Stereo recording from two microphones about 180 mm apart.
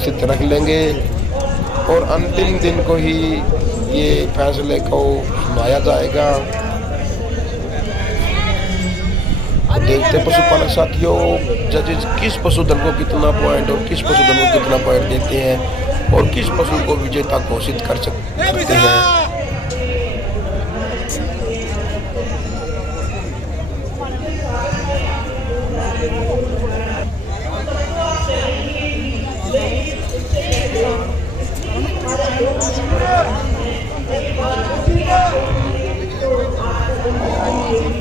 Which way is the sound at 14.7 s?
Centre (ahead or behind).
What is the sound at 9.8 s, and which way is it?
A man's voice, centre (ahead or behind).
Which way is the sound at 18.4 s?
85° left.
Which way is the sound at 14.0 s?
90° left.